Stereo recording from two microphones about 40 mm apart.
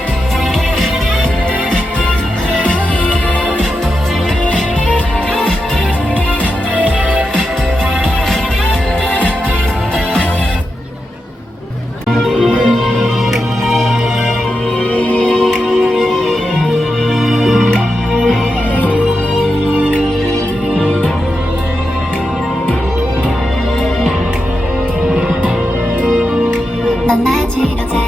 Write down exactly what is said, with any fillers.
넌 나의 지도제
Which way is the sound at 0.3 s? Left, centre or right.
Centre.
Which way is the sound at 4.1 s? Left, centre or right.
Centre.